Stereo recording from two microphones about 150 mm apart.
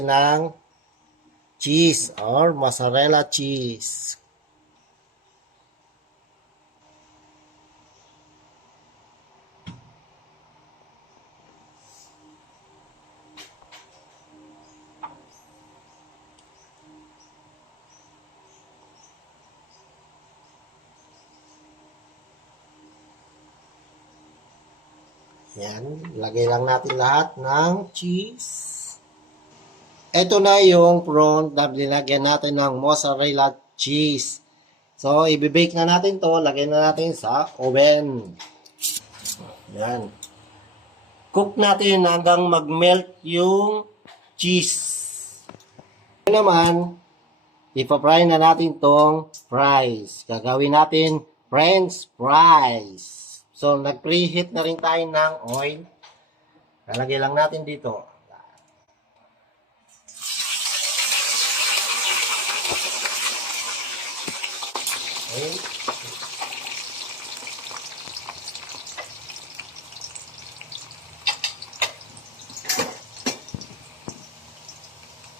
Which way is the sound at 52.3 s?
40° right (ahead or behind).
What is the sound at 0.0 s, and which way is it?
Speech, 70° right (ahead or behind).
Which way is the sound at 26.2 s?
65° right (ahead or behind).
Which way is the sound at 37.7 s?
40° right (ahead or behind).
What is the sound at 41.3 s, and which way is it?
A man's voice, 60° right (ahead or behind).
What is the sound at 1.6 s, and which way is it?
Speech, 90° right.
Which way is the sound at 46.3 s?
40° right (ahead or behind).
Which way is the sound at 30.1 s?
40° right (ahead or behind).